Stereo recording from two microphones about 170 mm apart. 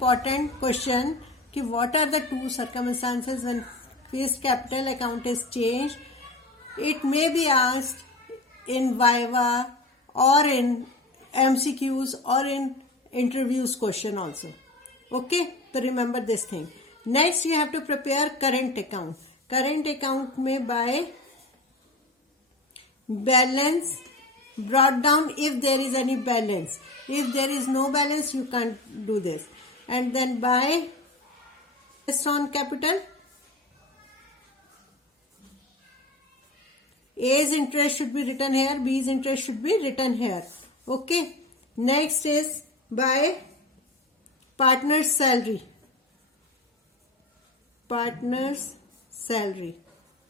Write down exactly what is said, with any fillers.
important question कि what are the two circumstances when fixed capital account is changed? It may be asked in Viva or in M C Qs or in interviews question also. Okay, so remember this thing. Next you have to prepare current account. Current account में by balance brought down if there is any balance. If there is no balance, you can't do this. And then by interest on capital. A's interest should be written here, B's interest should be written here. Okay. Next is by partner's salary. Partner's salary.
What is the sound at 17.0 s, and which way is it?
A woman's voice, 35° left (ahead or behind).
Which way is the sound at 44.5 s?
35° left (ahead or behind).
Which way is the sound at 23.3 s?
35° left (ahead or behind).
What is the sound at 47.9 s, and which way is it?
A woman's voice, 35° left (ahead or behind).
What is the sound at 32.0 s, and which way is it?
A woman's voice, 35° left (ahead or behind).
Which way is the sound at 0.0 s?
35° left (ahead or behind).